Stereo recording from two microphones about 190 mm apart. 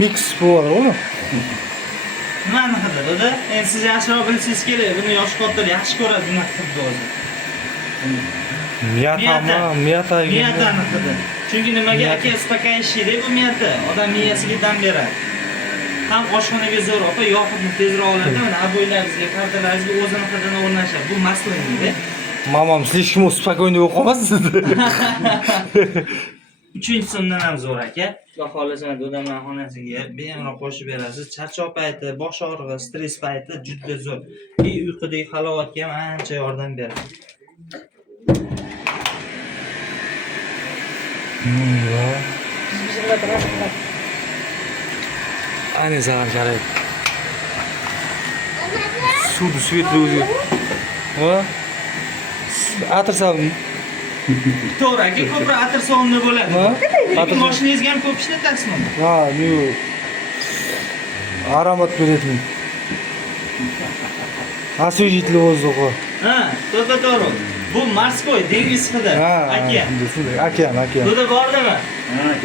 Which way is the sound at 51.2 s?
35° right (ahead or behind).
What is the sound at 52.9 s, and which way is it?
Speech, 35° right (ahead or behind).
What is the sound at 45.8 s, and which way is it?
Speech, 55° right (ahead or behind).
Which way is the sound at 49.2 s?
15° right (ahead or behind).